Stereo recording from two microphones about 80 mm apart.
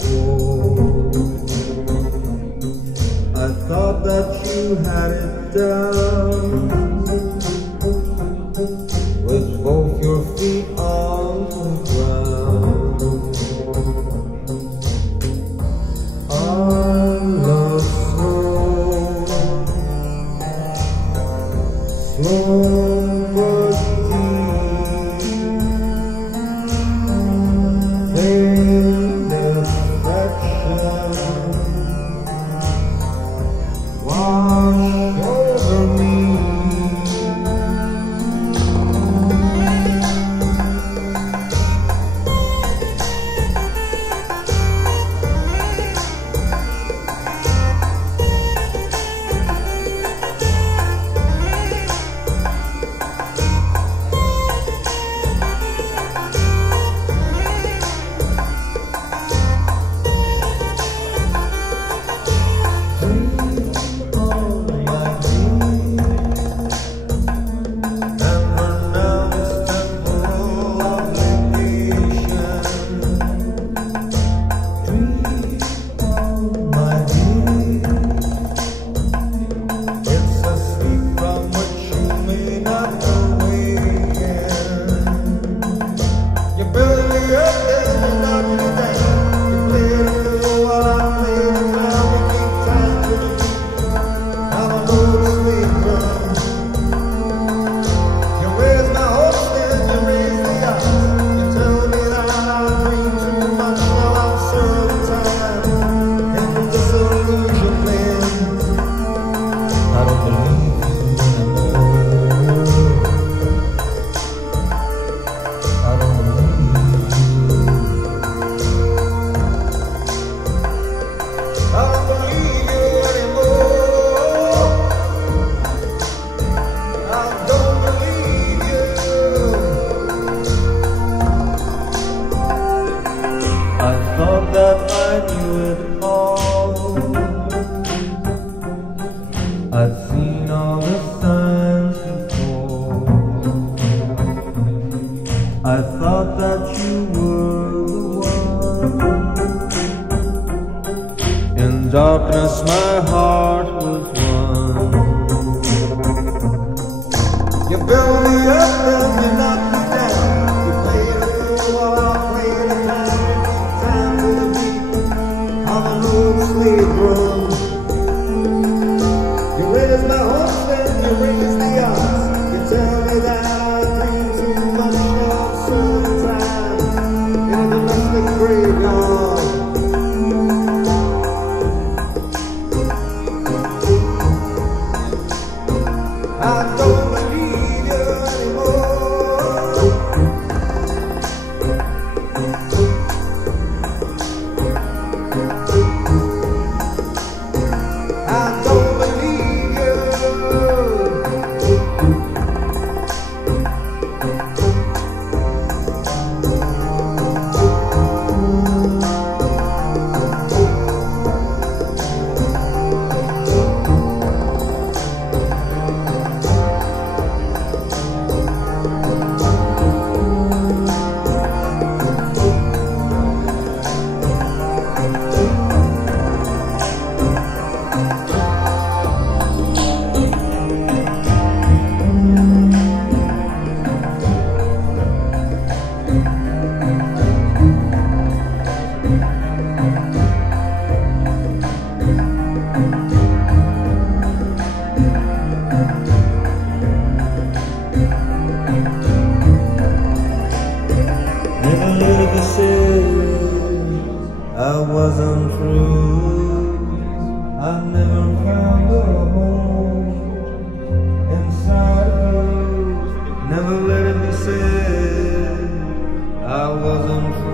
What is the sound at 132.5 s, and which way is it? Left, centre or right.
Music, right.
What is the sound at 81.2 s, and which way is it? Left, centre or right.
Music, right.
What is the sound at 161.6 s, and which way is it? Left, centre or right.
Music, right.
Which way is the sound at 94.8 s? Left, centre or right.
Right.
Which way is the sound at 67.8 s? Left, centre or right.
Right.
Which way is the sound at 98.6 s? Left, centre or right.
Right.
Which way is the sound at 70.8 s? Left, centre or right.
Right.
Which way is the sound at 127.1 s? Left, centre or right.
Right.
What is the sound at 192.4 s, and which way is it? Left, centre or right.
Music, right.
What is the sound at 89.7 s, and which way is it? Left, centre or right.
Music, right.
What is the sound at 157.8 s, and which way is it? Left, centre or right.
Music, right.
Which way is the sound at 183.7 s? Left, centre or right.
Right.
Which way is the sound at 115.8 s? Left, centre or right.
Right.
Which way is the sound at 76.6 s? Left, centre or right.
Right.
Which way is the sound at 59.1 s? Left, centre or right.
Right.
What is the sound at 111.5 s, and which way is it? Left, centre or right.
Music, right.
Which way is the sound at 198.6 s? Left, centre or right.
Right.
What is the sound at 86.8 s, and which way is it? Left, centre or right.
Music, right.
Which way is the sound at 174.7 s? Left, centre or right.
Right.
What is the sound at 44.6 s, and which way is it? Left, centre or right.
Music, right.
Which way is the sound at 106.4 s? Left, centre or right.
Right.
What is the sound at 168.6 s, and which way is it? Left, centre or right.
Music, right.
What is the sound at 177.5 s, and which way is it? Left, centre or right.
Music, right.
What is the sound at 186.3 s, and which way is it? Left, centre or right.
Music, right.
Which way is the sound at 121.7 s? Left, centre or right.
Right.